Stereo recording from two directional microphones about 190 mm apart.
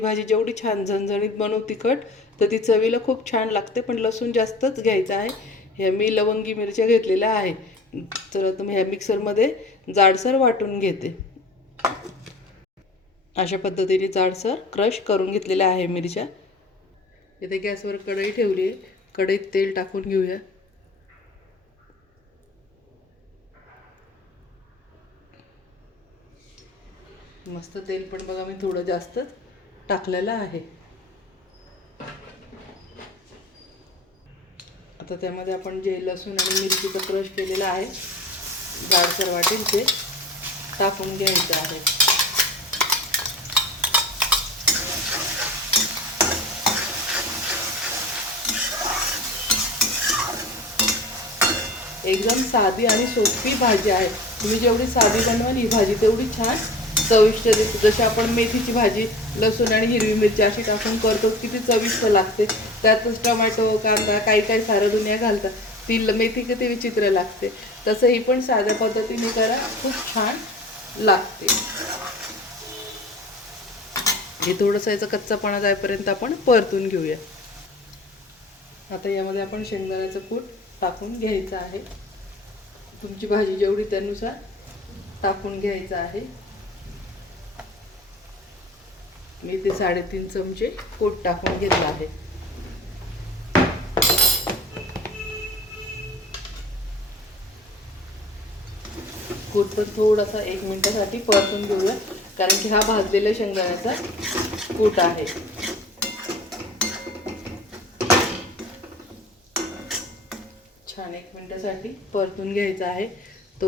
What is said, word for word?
भाजी जेवढी छान झणझणीत बनवू तिखट तर ती चवीला खूप छान लागते, पण लसूण जास्तच घ्यायचा आहे. ह्या मी लवंगी मिरच्या घेतलेल्या आहे. तर आता मी ह्या मिक्सरमध्ये जाडसर वाटून घेते. अशा पद्धतीने जाडसर क्रश करून घेतलेल्या आहे मिरच्या. इथे गॅसवर कढई ठेवली आहे. कढईत तेल टाकून घेऊया. मस्त तेल पण बघा मी थोडं जास्तच टाकलेलं आहे. आता त्यामध्ये आपण जे लसूण आणि मिरचीचा क्रश केलेला आहे जाडसर वाटेल ते टाकून घ्यायचं आहे. एकदम साधी आणि सोपी भाजी आहे. तुम्ही जेवढी साधी बनवाल ही भाजी तेवढी छान चविष्ट दिसते. जशी आपण मेथीची भाजी लसूण आणि हिरवी मिरची अशी टाकून करतो किती चविष्ट लागते. त्यातच टोमॅटो कांदा काही काही सारं दुनिया घालतात, ती मेथी किती विचित्र लागते. तसं ही पण साध्या पद्धतीने करा, खूप छान लागते. हे थोडंसं याचा कच्चापणा जाईपर्यंत आपण परतून घेऊया. आता यामध्ये आपण शेंगदाण्याचं कूट टाकून घ्यायचं आहे. तुमची भाजी जेवढी त्यानुसार टाकून घ्यायचं आहे. मी ते साडेतीन चमचे कूट टाकून घेतला आहे. कूट तर थोडासा एक मिनिटासाठी परतून घेऊया, कारण की हा भाजलेला शेंगदाण्याचा कूट आहे. छान एक मिनिटासाठी परतून घ्यायचा आहे.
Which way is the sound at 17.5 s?
50° left (ahead or behind).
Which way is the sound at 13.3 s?
35° left (ahead or behind).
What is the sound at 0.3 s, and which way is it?
Speech, 35° left (ahead or behind).